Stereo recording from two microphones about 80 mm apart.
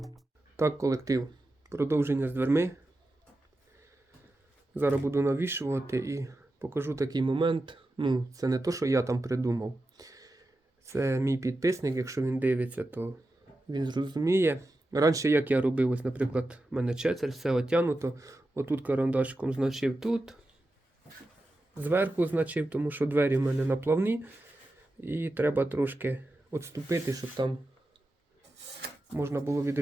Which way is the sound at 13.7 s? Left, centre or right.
Right.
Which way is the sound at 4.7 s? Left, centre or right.
Right.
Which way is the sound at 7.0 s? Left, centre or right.
Right.